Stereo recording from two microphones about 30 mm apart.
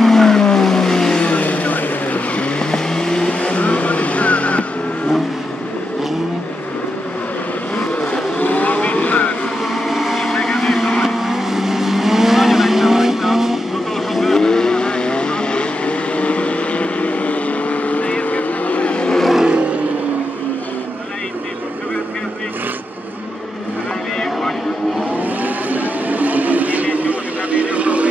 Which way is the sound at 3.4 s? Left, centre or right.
Left.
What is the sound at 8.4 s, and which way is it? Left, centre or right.
Vehicle, left.